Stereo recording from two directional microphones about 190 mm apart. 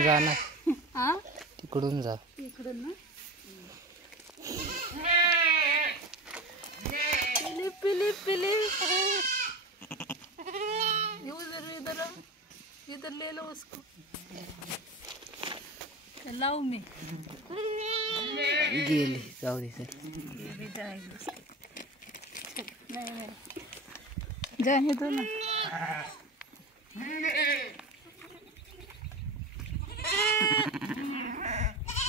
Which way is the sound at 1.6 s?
20° right (ahead or behind).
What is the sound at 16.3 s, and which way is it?
Speech, 35° left (ahead or behind).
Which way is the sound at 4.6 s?
40° right (ahead or behind).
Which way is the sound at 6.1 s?
5° right (ahead or behind).